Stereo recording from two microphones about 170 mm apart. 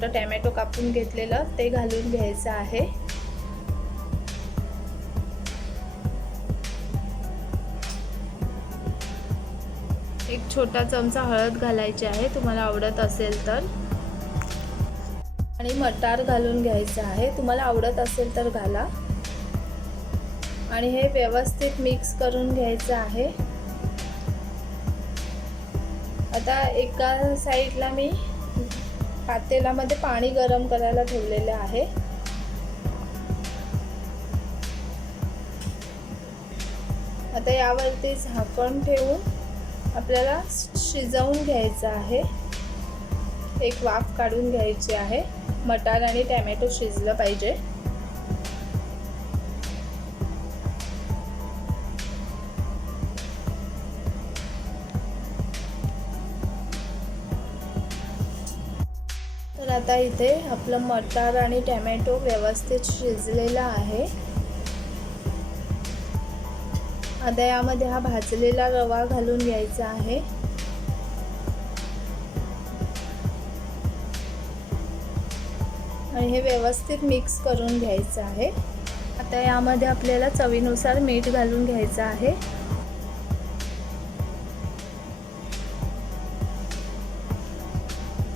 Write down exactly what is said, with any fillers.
तर टोमॅटो कापून घेतलेलं ते घालून घ्यायचं आहे. एक छोटा चमचा हळद घालायची आहे तुम्हाला आवडत असेल तर, आणि मटार घालून घ्यायचं आहे तुम्हाला आवडत असेल तर घाला. आणि हे व्यवस्थित मिक्स करून घ्यायचं आहे. आता एका साईडला मी पातेल्यामध्ये पाणी गरम करायला ठेवलेले आहे. आता यावरती झाकण ठेवून आपल्याला शिजवून घ्यायचं आहे. एक वाफ काढून घ्यायची आहे. मटार आणि टोमॅटो शिजलं पाहिजे. तर आता इथे आपलं मटार आणि टोमॅटो व्यवस्थित शिजलेला आहे. आता यामध्ये हा भाजलेला रवा घालून घ्यायचा आहे. आणि हे व्यवस्थित मिक्स करून घ्यायचं आहे. आता यामध्ये आपल्याला चवीनुसार मीठ घालून घ्यायचं आहे.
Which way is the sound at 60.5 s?
25° right (ahead or behind).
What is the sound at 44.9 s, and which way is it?
A woman's voice, centre (ahead or behind).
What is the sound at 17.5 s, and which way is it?
A woman's voice, 25° right (ahead or behind).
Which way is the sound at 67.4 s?
5° right (ahead or behind).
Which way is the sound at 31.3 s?
25° right (ahead or behind).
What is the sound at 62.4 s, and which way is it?
A woman's voice, 30° right (ahead or behind).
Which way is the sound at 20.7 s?
30° right (ahead or behind).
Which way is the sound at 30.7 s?
Centre (ahead or behind).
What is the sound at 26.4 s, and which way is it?
Child singing, 30° right (ahead or behind).